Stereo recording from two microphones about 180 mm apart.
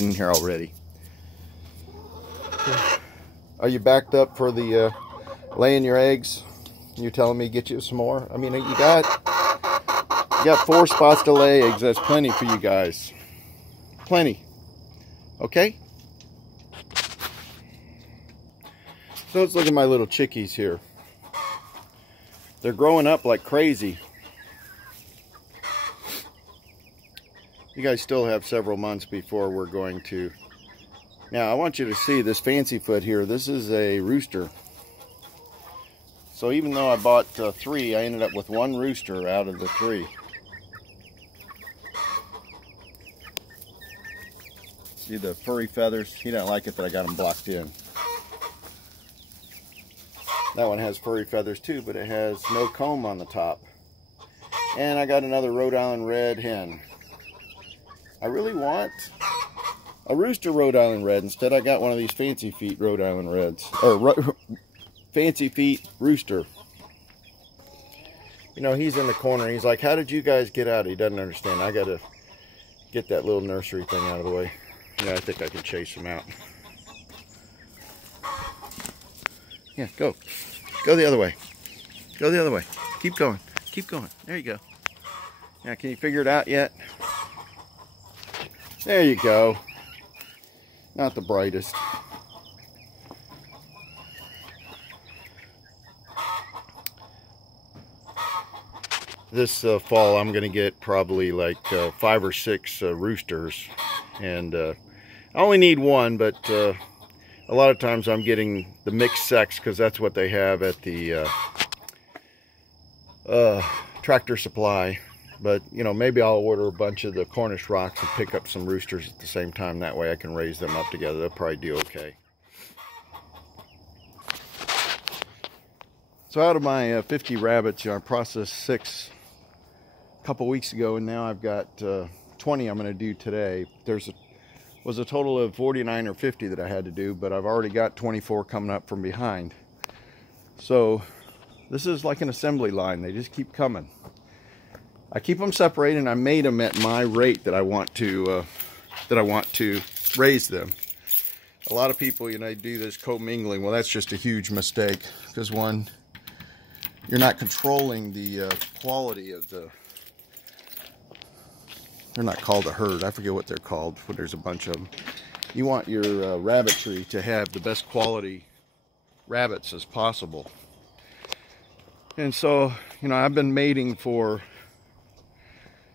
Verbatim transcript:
in here already. Are you backed up for the uh, laying your eggs? You're telling me get you some more? I mean, you got you got four spots to lay eggs. That's plenty for you guys. Plenty. Okay? So let's look at my little chickies here. They're growing up like crazy. You guys still have several months before we're going to... Now, I want you to see this fancy foot here. This is a rooster. So even though I bought uh, three, I ended up with one rooster out of the three. See the furry feathers? He didn't like it that I got them blocked in. That one has furry feathers too, but it has no comb on the top. And I got another Rhode Island Red hen. I really want a rooster Rhode Island Red. Instead, I got one of these fancy feet Rhode Island Reds. Or fancy feet rooster. You know, he's in the corner. He's like, how did you guys get out? He doesn't understand. I got to get that little nursery thing out of the way. Yeah, I think I can chase him out. Yeah, go. Go the other way. Go the other way. Keep going. Keep going. There you go. Now, can you figure it out yet? There you go. Not the brightest. This uh, fall, I'm going to get probably like uh, five or six uh, roosters. And uh, I only need one, but... Uh, A lot of times I'm getting the mixed sex because that's what they have at the uh, uh, Tractor Supply. But, you know, maybe I'll order a bunch of the Cornish rocks and pick up some roosters at the same time. That way I can raise them up together. They'll probably do okay. So out of my uh, fifty rabbits, you know, I processed six a couple weeks ago, and now I've got uh, twenty I'm going to do today. There's a was a total of forty-nine or fifty that I had to do, but I've already got twenty-four coming up from behind. So this is like an assembly line. They just keep coming. I keep them separated, and I made them at my rate that I want to uh, that I want to raise them. A lot of people, you know, do this commingling. Well, that's just a huge mistake because one, you're not controlling the uh, quality of the. They're not called a herd. I forget what they're called. But there's a bunch of them. You want your uh, rabbitry to have the best quality rabbits as possible. And so, you know, I've been mating for,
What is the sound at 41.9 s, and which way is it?
Chicken, 65° right (ahead or behind).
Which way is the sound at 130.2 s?
Centre (ahead or behind).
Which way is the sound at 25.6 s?
70° right (ahead or behind).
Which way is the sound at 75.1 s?
Centre (ahead or behind).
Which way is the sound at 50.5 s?
25° left (ahead or behind).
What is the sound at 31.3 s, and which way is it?
Speech, centre (ahead or behind).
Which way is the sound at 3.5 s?
15° left (ahead or behind).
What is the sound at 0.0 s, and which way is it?
Speech, 5° left (ahead or behind).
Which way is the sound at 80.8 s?
20° right (ahead or behind).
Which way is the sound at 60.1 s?
30° left (ahead or behind).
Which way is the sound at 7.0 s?
20° left (ahead or behind).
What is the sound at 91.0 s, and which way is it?
Speech, 20° left (ahead or behind).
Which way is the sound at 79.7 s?
5° right (ahead or behind).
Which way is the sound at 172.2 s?
10° left (ahead or behind).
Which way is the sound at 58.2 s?
20° left (ahead or behind).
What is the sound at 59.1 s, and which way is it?
Chicken, 45° right (ahead or behind).